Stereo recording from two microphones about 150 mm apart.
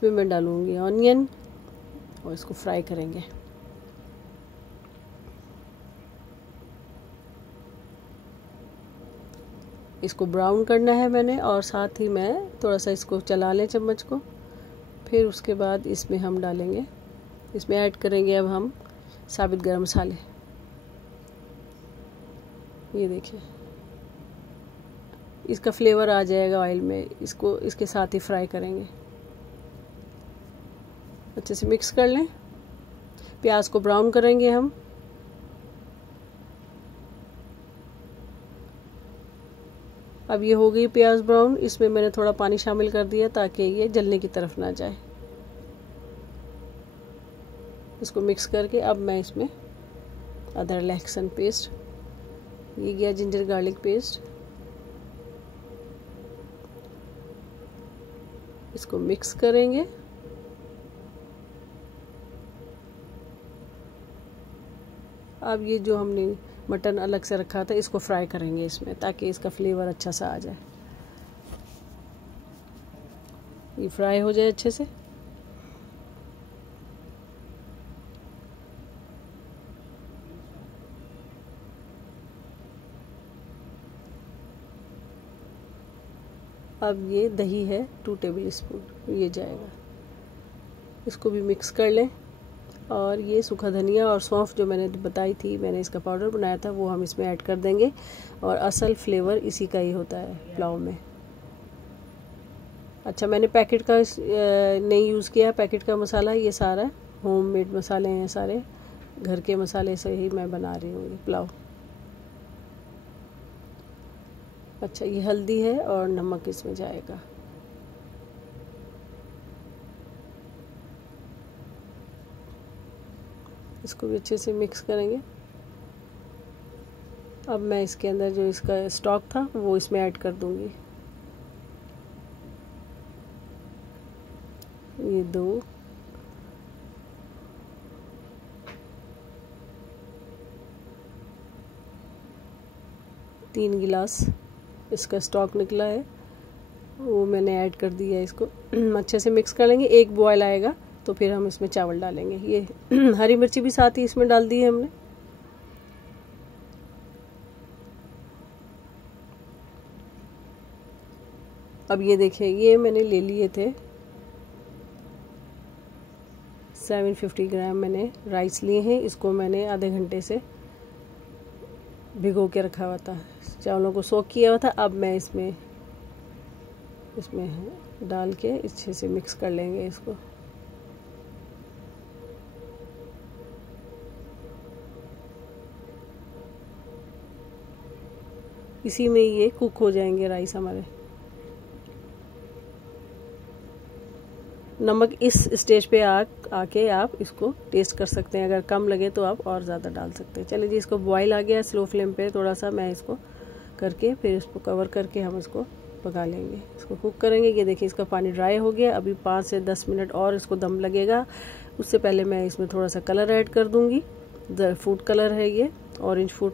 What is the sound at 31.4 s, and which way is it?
Speech, 25° left (ahead or behind).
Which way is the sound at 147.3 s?
20° left (ahead or behind).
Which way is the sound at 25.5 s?
25° left (ahead or behind).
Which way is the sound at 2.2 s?
20° left (ahead or behind).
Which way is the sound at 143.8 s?
20° left (ahead or behind).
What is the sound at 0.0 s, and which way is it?
Speech, 25° left (ahead or behind).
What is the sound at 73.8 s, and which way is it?
Speech, 35° left (ahead or behind).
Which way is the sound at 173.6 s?
15° left (ahead or behind).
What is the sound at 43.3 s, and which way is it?
A woman's voice, 25° left (ahead or behind).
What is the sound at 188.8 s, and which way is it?
Speech, 15° left (ahead or behind).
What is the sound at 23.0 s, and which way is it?
Speech, 25° left (ahead or behind).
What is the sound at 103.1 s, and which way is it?
Speech, 20° left (ahead or behind).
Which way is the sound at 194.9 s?
15° left (ahead or behind).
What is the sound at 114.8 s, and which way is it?
Speech, 20° left (ahead or behind).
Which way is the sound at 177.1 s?
15° left (ahead or behind).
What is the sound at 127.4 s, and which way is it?
Speech, 20° left (ahead or behind).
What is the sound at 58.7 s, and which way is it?
A woman's voice, 25° left (ahead or behind).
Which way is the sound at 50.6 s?
25° left (ahead or behind).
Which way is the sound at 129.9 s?
15° left (ahead or behind).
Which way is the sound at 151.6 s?
20° left (ahead or behind).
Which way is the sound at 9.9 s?
25° left (ahead or behind).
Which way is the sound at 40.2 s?
25° left (ahead or behind).